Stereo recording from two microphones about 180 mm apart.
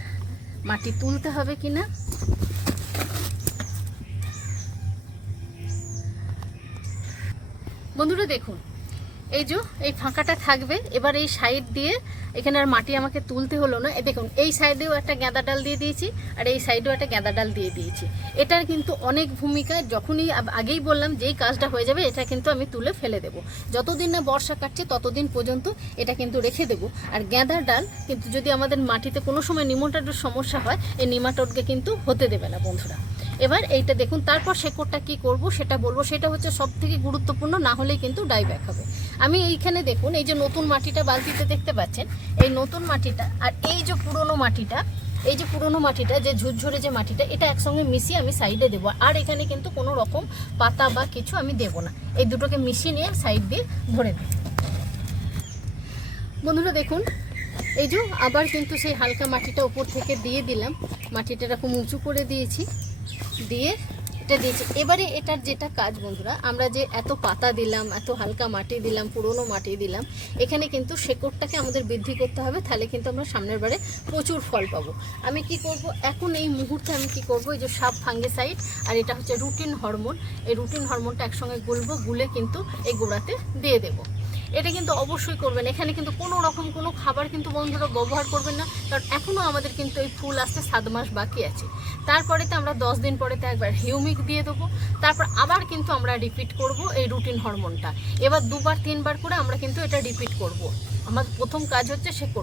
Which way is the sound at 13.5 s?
15° right (ahead or behind).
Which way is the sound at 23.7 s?
20° right (ahead or behind).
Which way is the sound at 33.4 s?
5° right (ahead or behind).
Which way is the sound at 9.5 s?
Centre (ahead or behind).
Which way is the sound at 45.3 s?
30° left (ahead or behind).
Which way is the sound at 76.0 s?
25° right (ahead or behind).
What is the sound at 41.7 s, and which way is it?
Speech, 10° left (ahead or behind).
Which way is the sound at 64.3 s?
25° right (ahead or behind).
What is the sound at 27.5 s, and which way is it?
Speech, 15° right (ahead or behind).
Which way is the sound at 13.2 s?
35° right (ahead or behind).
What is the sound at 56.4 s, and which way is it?
Speech, 20° right (ahead or behind).